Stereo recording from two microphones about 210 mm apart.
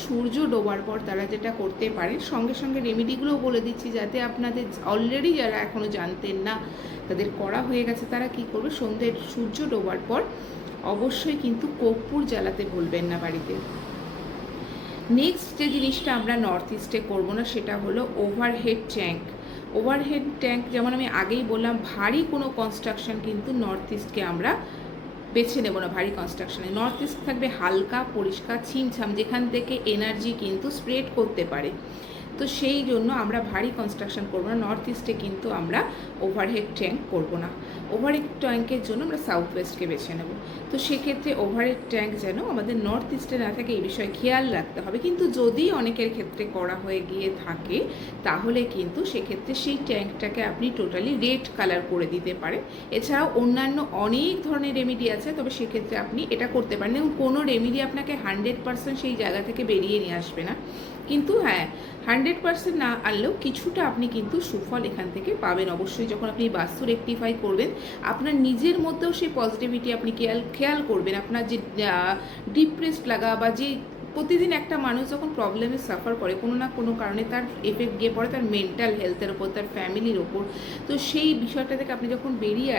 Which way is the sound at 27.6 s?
Centre (ahead or behind).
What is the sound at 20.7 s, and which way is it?
A woman's voice, centre (ahead or behind).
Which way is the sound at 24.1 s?
Centre (ahead or behind).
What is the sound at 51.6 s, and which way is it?
A woman's voice, centre (ahead or behind).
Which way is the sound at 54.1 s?
45° left (ahead or behind).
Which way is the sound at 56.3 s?
Centre (ahead or behind).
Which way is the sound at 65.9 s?
Centre (ahead or behind).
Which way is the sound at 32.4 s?
Centre (ahead or behind).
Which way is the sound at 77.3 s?
Centre (ahead or behind).